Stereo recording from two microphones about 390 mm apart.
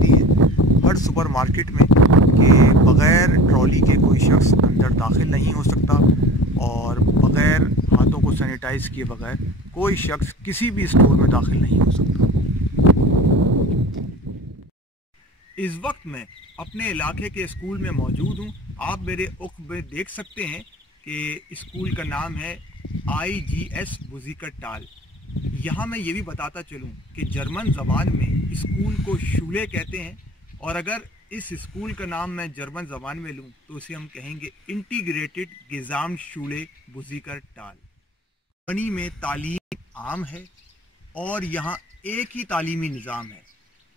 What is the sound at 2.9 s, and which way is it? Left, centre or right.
Speech, centre.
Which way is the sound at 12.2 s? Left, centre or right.
Right.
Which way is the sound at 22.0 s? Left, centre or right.
Centre.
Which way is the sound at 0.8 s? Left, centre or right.
Centre.